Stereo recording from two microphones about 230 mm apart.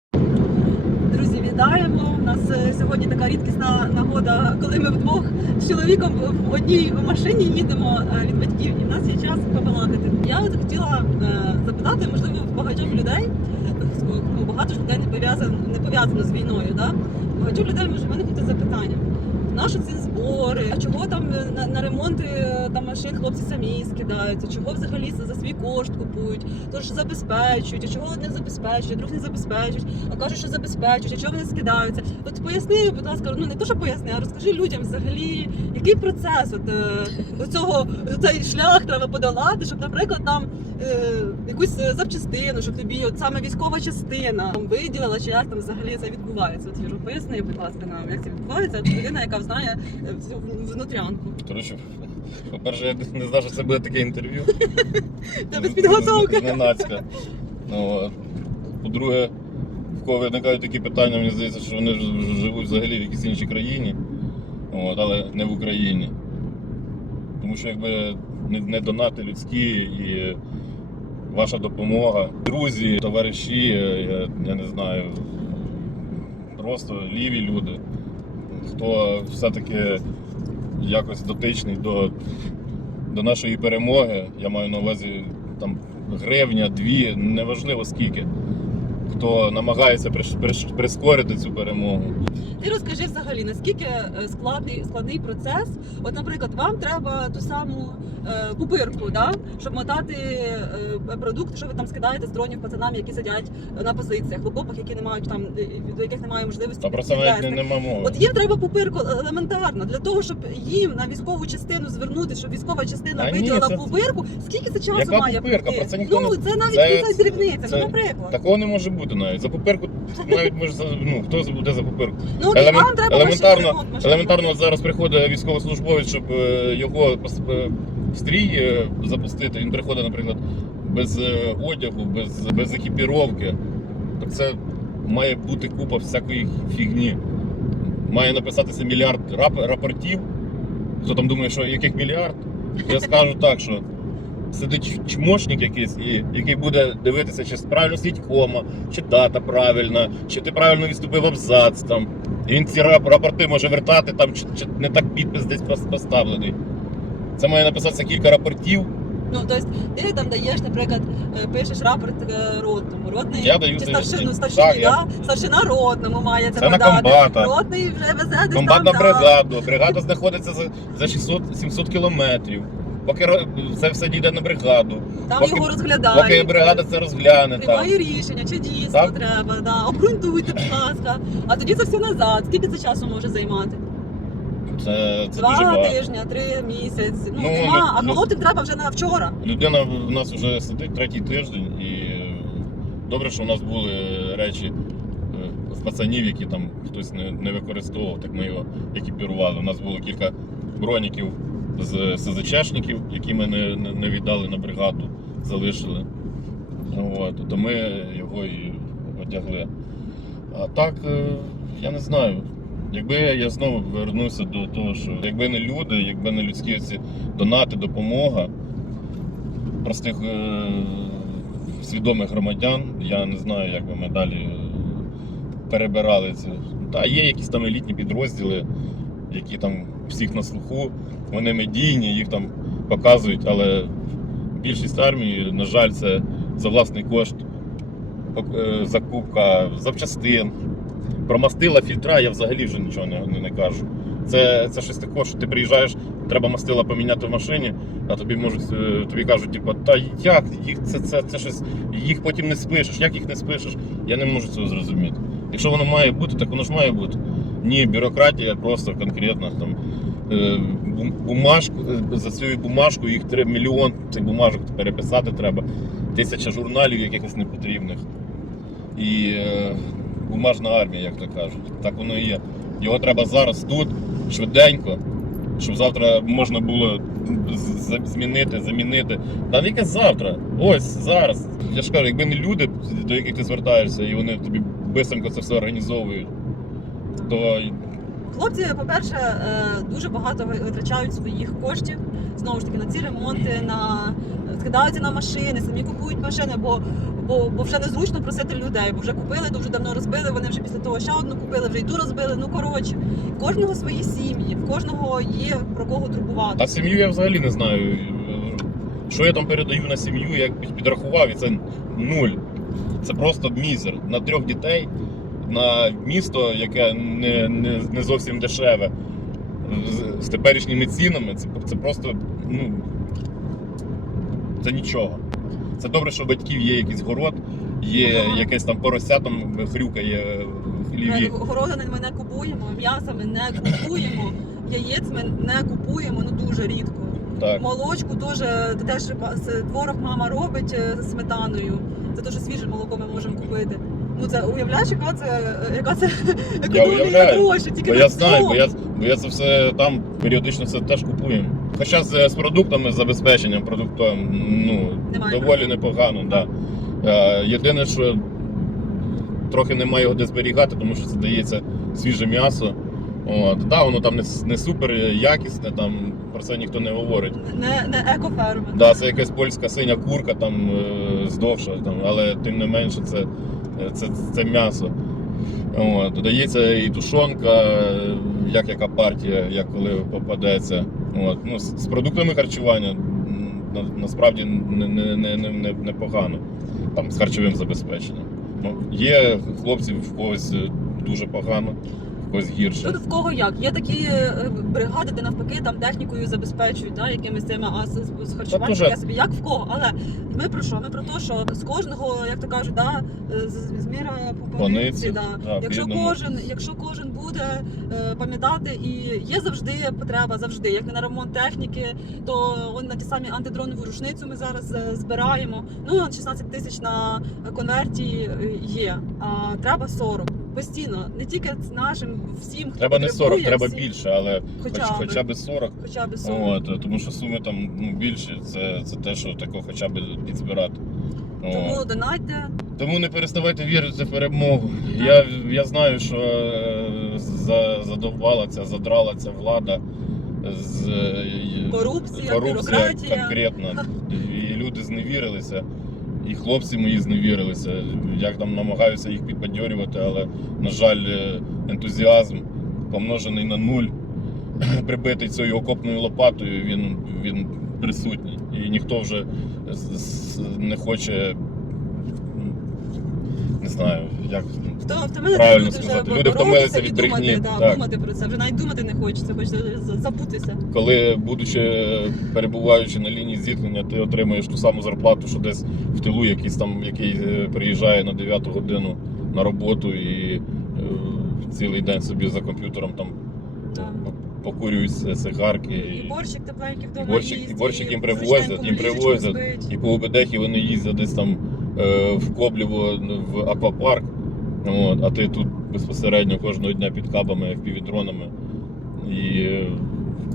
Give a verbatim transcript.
Друзі, вітаємо! У нас сьогодні така рідкісна нагода, коли ми вдвох з чоловіком в одній машині їдемо від батьків, і в нас є час побалакати. Я от хотіла запитати, можливо, в багатьох людей, ну, багато ж людей не пов'язано не пов'язано з війною, да? Багатьох людей може виникнути запитання. Наші ці збори, а чого там на, на ремонти там, машин хлопці самі скидаються, чого взагалі за свій кошт купують, то ж забезпечують, а чого одних забезпечують, а других не забезпечують, а кажуть, що забезпечують, а чого вони скидаються. От поясни, будь ласка, ну не то, що поясни, а розкажи людям взагалі, який процес от, до цього, цей шлях треба подолати, щоб, наприклад, там е, якусь запчастину, щоб тобі от саме військова частина там, виділила, чи як там взагалі це відбувається. От, Юру, поясни, будь ласка, нам, як це відбувається, от людина, яка знає внутрянку. Коротше, по-перше, я не знав, що це буде таке інтерв'ю. Та без підготовки. Зненацька. Ну, по-друге, в кого виникають такі питання, мені здається, що вони живуть взагалі в якійсь іншій країні, от, але не в Україні. Тому що якби не донати людські і ваша допомога, друзі, товариші, я, я не знаю, просто ліві люди, хто все-таки якось дотичний до, до нашої перемоги, я маю на увазі там гривня, дві, неважливо скільки, хто намагається прискорити цю перемогу. Ти розкажи взагалі, наскільки складний, складний процес. От, наприклад, вам треба ту саму е, пупирку, да? Щоб мотати е, продукт, що ви там скидаєте з дронів пацанам, які сидять на позиціях, в окопах, які не мають там, до яких немає можливості. Та про це навіть нема мови. От їм треба пупирку елементарно, для того, щоб їм на військову частину звернути, щоб військова частина а виділила ні, це... пупирку. Скільки це часу яка має пупирка? Про це ніхто ну, не... це навіть це... не дрібниця, це... наприклад. Такого не може бути навіть. За пупирку навіть може, ну, хто буде за пупирку? Ну, Елем... вам треба елементарно, елементарно зараз приходить військовослужбовець, щоб його в стрій запустити. Він приходить, наприклад, без одягу, без, без екіпіровки. Так це має бути купа всякої фігні. Має написатися мільярд рап, рапортів. Хто там думає, що яких мільярд? Я скажу так, що сидить чмошник якийсь, і, який буде дивитися, чи правильно стоїть кома, чи дата правильна, чи ти правильно відступив абзац. Там. І він ці рапорти може вертати, там, чи, чи не так підпис десь поставлений. Це має написатися кілька рапортів. Ну, тобто ти там даєш, наприклад, пишеш рапорт ротному, ротний, я даю, чи старшину, старшині, так, да? я... старшина ротному має це, це подати. На комбата. Ротний вже везе десь комбат там, на бригаду, бригада знаходиться за, за шістсот-сімсот кілометрів. Поки це все дійде на бригаду, там поки, його розглядають, поки бригада це розгляне, приймає рішення, чи дійсно так? треба, да. Обґрунтуйте, будь ласка, а тоді це все назад. Скільки це часу може займати? Це, це Два тижні, три місяці, ну, ну нема, а колоти треба вже на вчора. Людина в нас вже сидить третій тиждень, і добре, що у нас були речі в пацанів, які там хтось не, не використовував, так ми його екіпірували. У нас було кілька броніків з СЗЧшників, які ми не, не віддали на бригаду, залишили. От, то ми його і одягли. А так, я не знаю, якби я знову повернувся до того, що якби не люди, якби не людські ці донати, допомога простих е- свідомих громадян, я не знаю, як би ми далі перебирали це. Та, є якісь там елітні підрозділи, які там всіх на слуху, вони медійні, їх там показують, але більшість армії, на жаль, це за власний кошт закупка запчастин. Про мастила, фільтра я взагалі вже нічого не, не, не кажу. Це, це щось таке, що ти приїжджаєш, треба мастила поміняти в машині, а тобі можуть, тобі кажуть, типу, та як, їх, це, це, це щось, їх потім не спишеш, як їх не спишеш, я не можу цього зрозуміти. Якщо воно має бути, так воно ж має бути. Ні, бюрократія просто конкретно там бумажку, за цією бумажкою їх треба мільйон цих бумажок переписати треба, тисяча журналів якихось непотрібних. і е, бумажна армія, як то кажуть. Так воно і є. Його треба зараз тут, швиденько, щоб завтра можна було змінити, замінити. Та не яке завтра, ось, зараз. Я ж кажу, якби не люди, до яких ти звертаєшся, і вони тобі бисенько це все організовують, то... Хлопці, по-перше, дуже багато витрачають своїх коштів, знову ж таки, на ці ремонти, на... скидаються на машини, самі купують машини, бо, бо, бо вже незручно просити людей, бо вже купили, то вже давно розбили, вони вже після того ще одну купили, вже й ту розбили, ну коротше. В кожного свої сім'ї, в кожного є про кого турбувати. А сім'ю я взагалі не знаю, що я там передаю на сім'ю, я підрахував, і це нуль. Це просто мізер. На трьох дітей, на місто, яке не, не, не зовсім дешеве, з, з теперішніми цінами, це, це просто, ну, це нічого. Це добре, що у батьків є якийсь город, є ага. якесь там порося, там хрюкає в хліві. Городини ми не купуємо, м'яса ми не купуємо, яєць ми не купуємо, ну дуже рідко. Так. Молочку теж, теж творог мама робить з сметаною, це теж свіже молоко ми можемо купити. Ну це, уявляєш, яка це, яка це економія гроші, тільки бо на я знаю, бо я, бо я це все там періодично це теж купуємо. Хоча з, з продуктами, з забезпеченням продуктом, ну, немає доволі проблем. Непогано, так. Да. Єдине, що трохи немає його де зберігати, тому що це дається свіже м'ясо. От, да, воно там не, не супер якісне, там про це ніхто не говорить. Не, не екоферма. Да, це якась польська синя курка, там здовша, там, але тим не менше це, це, це м'ясо. От, додається і тушонка, як яка партія, як коли попадеться. От, ну, з, з продуктами харчування на, насправді не, не, не, не, не погано, там, з харчовим забезпеченням. Ну, є хлопці в когось дуже погано. Гірше. Тут в кого як? Є такі бригади, де навпаки там технікою забезпечують, да, якимись цими, а з, з харчуванням я собі, як в кого. Але ми про що? Ми про те, що з кожного, як то кажуть, да, з, з міра по пониці, да. Да, якщо, кожен, якщо кожен буде е, пам'ятати, і є завжди потреба, завжди, як не на ремонт техніки, то он, на ті самі антидронову рушницю ми зараз збираємо. Ну, шістнадцять тисяч на конверті є, а треба сорок. Постійно, не тільки нашим, всім, хто треба не сорок, треба всім... більше, але хоча, хоч, хоча б сорок. Хоча б сорок. От, тому що суми там ну, більші, це, це те, що такого хоча б підзбирати. Тому О. донайте. Тому не переставайте вірити в перемогу. Я, я знаю, що задовбала ця, задрала ця влада. З, корупція, корупція бюрократія. Конкретно. І люди зневірилися. І хлопці мої зневірилися, як там намагаюся їх підбадьорювати, але, на жаль, ентузіазм помножений на нуль, прибитий цією окопною лопатою, він, він присутній. І ніхто вже не хоче, не знаю, як правильно сказати. Люди втомилися від брехні. Думати про це, вже навіть думати не хочеться, хочеться забутися. Коли, будучи, перебуваючи на лінії зіткнення, ти отримуєш ту саму зарплату, що десь в тилу, якийсь там, який приїжджає на дев'яту годину на роботу і цілий день собі за комп'ютером там покурюють цигарки. І борщик тепленький вдома борщик, їсть. І борщик їм привозять, їм привозять. І по ОБДХі вони їздять десь там в Коблєво, в аквапарк. От, а ти тут безпосередньо кожного дня під кабами, еф пі ві-дронами. І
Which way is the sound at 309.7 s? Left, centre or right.
Left.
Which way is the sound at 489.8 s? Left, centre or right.
Left.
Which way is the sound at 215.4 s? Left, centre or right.
Left.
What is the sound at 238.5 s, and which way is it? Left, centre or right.
Speech, left.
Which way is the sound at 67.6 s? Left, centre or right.
Left.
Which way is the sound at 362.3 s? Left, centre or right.
Centre.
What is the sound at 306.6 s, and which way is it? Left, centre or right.
Speech, left.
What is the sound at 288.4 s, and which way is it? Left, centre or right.
Speech, centre.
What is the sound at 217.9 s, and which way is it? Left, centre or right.
Speech, left.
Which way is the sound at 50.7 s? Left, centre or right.
Right.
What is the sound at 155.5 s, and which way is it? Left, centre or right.
Speech, left.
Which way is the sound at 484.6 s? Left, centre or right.
Left.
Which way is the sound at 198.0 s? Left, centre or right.
Left.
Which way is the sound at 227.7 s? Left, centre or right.
Left.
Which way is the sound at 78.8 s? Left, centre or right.
Left.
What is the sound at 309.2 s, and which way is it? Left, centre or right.
Speech, left.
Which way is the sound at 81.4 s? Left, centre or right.
Left.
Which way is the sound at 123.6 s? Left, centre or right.
Left.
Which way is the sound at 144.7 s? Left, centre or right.
Left.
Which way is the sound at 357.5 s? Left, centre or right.
Left.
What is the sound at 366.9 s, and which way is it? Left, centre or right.
Speech, left.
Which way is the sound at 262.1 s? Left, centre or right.
Left.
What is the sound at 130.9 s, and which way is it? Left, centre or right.
Speech, left.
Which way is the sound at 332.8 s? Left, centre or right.
Centre.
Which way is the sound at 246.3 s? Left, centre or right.
Centre.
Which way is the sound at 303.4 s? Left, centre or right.
Centre.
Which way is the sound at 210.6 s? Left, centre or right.
Left.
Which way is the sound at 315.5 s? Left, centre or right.
Left.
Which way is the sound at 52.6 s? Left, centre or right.
Centre.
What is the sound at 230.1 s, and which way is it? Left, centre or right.
Speech, left.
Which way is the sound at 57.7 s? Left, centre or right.
Centre.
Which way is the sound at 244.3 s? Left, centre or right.
Left.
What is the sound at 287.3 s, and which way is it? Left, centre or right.
Speech, left.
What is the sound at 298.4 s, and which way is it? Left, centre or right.
Speech, centre.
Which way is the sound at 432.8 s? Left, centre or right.
Left.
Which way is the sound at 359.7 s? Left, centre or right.
Left.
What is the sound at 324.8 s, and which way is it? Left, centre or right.
Speech, left.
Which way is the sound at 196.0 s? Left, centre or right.
Centre.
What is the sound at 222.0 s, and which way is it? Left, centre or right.
Speech, left.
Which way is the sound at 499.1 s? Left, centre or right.
Left.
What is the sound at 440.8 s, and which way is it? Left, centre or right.
Speech, left.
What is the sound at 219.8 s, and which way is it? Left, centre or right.
Speech, left.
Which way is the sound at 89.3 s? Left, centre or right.
Left.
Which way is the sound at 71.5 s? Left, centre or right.
Centre.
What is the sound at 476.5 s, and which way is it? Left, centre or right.
Speech, left.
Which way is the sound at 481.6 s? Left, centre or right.
Left.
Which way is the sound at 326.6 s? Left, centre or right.
Left.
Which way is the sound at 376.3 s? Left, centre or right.
Left.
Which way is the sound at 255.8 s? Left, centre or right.
Left.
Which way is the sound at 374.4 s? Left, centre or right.
Left.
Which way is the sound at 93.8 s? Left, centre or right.
Centre.